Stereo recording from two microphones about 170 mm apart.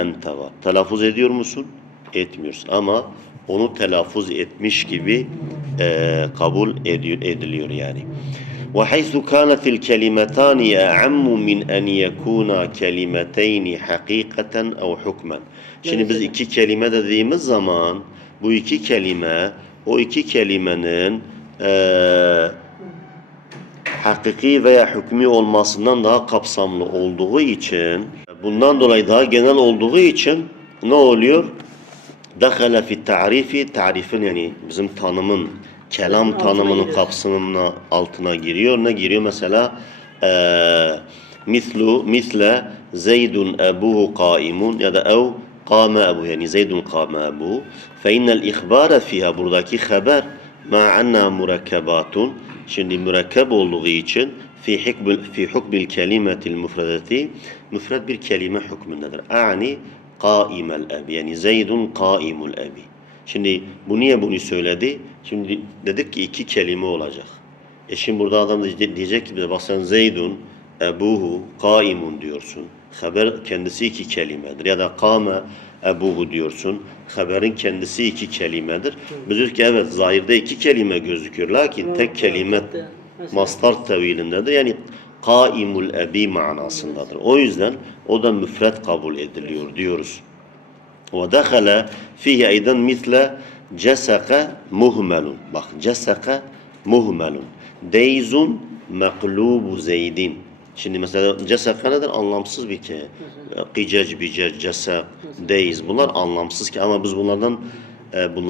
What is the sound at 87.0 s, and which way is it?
A man's voice, 50° left (ahead or behind).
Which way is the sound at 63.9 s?
45° left (ahead or behind).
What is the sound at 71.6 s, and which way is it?
A man's voice, 50° left (ahead or behind).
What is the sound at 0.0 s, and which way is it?
A man's voice, 45° left (ahead or behind).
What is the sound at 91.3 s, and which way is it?
A man's voice, 45° left (ahead or behind).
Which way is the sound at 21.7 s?
45° left (ahead or behind).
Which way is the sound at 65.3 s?
45° left (ahead or behind).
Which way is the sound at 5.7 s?
45° left (ahead or behind).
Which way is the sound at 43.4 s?
45° left (ahead or behind).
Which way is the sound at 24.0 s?
45° left (ahead or behind).